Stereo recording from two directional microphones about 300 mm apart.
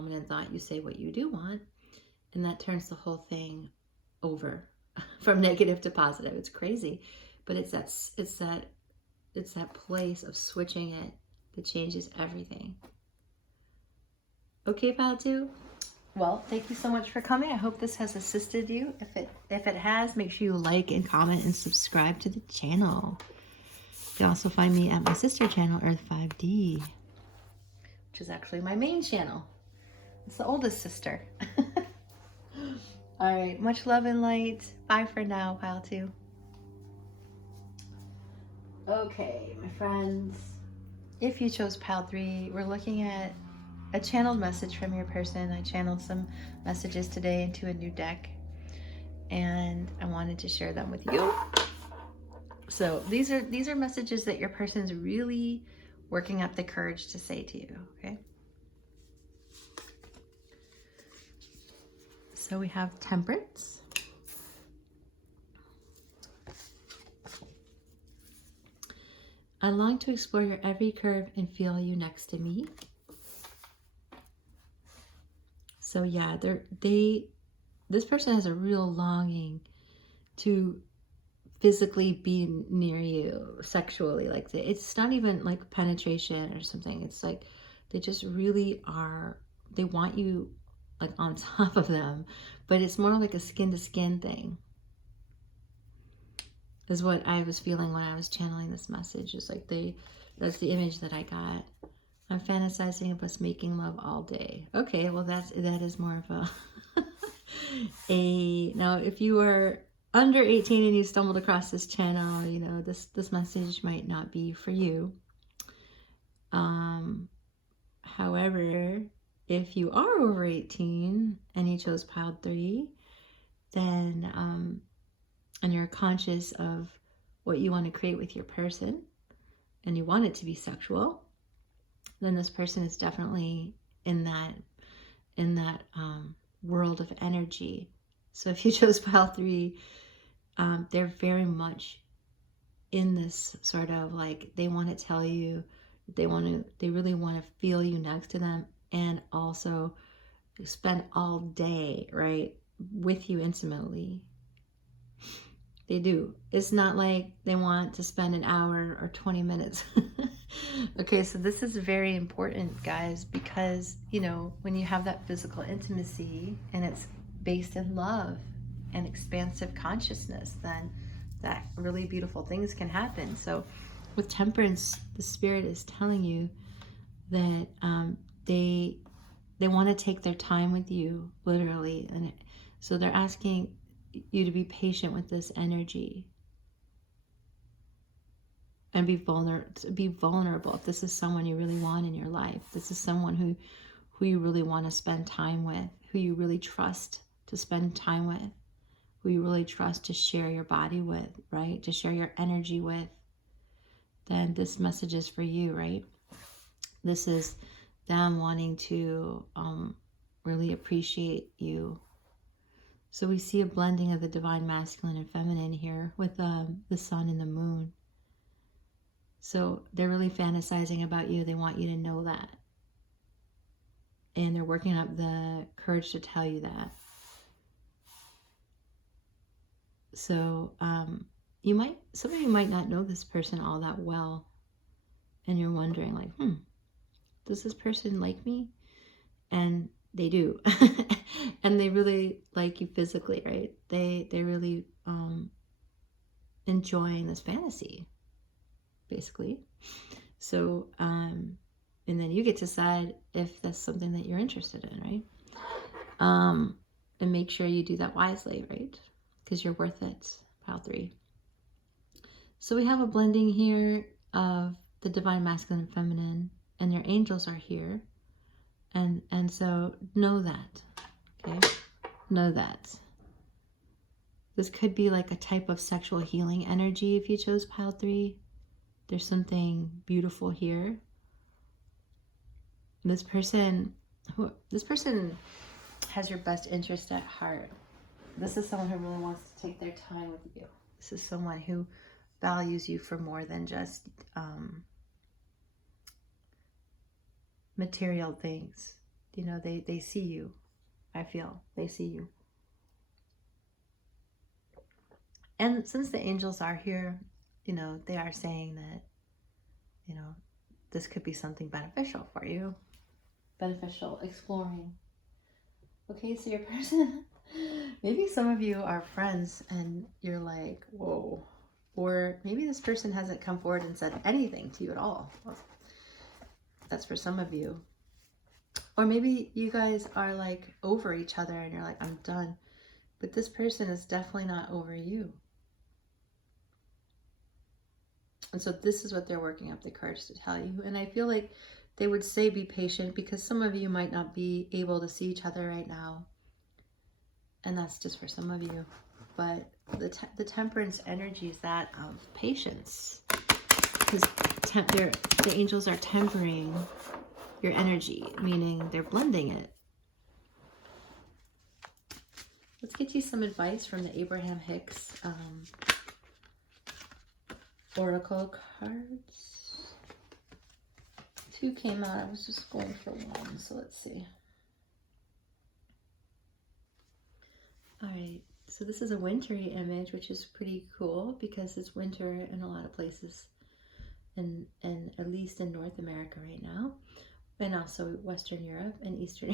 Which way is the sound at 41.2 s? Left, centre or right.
Centre.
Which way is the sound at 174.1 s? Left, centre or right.
Centre.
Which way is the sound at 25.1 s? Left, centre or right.
Right.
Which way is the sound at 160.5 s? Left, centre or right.
Centre.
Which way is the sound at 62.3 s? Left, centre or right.
Centre.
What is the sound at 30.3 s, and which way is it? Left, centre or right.
Speech, centre.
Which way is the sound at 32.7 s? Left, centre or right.
Centre.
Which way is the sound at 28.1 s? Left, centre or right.
Centre.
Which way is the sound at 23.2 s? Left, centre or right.
Right.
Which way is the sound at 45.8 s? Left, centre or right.
Centre.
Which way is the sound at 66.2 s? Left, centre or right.
Centre.